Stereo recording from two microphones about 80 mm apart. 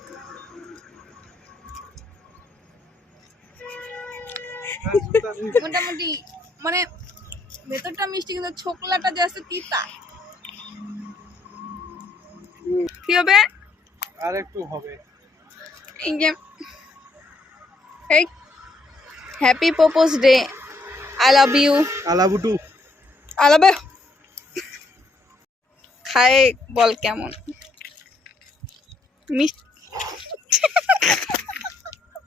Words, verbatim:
মোটামুটি মানে ভেতরটা মিষ্টি কিন্তু ছোকলাটা যে আছে তিতা। কি হবে? আর একটু হবে। এই যে এই happy propose day, I love you. I love you two. I love you. খায় বল কেমন মিষ্টি।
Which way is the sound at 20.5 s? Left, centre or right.
Right.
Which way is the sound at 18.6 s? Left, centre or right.
Centre.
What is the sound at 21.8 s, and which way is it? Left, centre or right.
Speech, right.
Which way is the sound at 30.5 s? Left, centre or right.
Centre.